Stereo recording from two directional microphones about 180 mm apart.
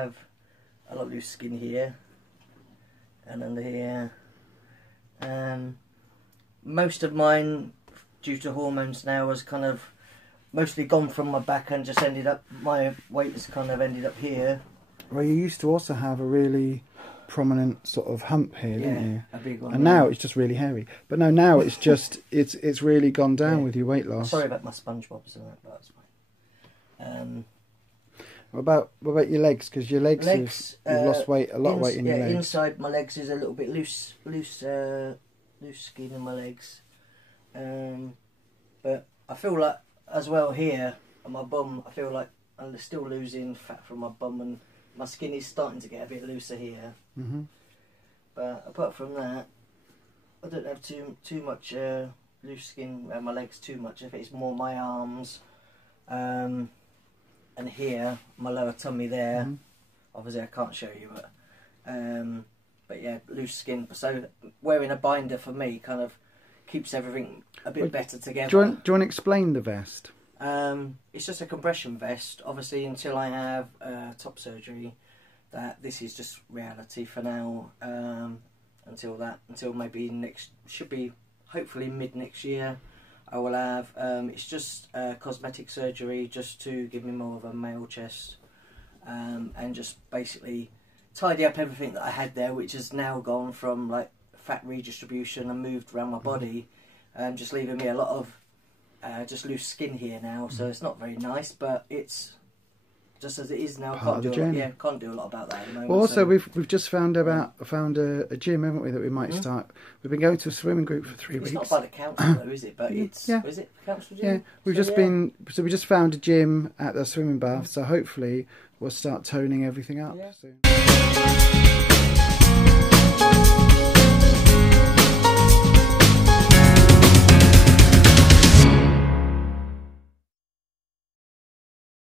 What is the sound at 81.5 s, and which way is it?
Speech, 15° right (ahead or behind).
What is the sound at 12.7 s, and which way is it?
Speech, 30° right (ahead or behind).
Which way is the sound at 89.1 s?
15° right (ahead or behind).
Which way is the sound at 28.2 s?
5° right (ahead or behind).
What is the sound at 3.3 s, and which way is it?
Speech, 20° right (ahead or behind).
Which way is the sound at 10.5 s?
15° right (ahead or behind).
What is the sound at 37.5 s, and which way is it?
Speech, 15° right (ahead or behind).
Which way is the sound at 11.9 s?
15° right (ahead or behind).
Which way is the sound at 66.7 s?
10° right (ahead or behind).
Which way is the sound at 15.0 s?
10° right (ahead or behind).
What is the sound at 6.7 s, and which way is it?
Speech, 30° right (ahead or behind).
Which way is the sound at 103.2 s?
15° right (ahead or behind).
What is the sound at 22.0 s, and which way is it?
Speech, 5° right (ahead or behind).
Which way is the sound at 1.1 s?
25° right (ahead or behind).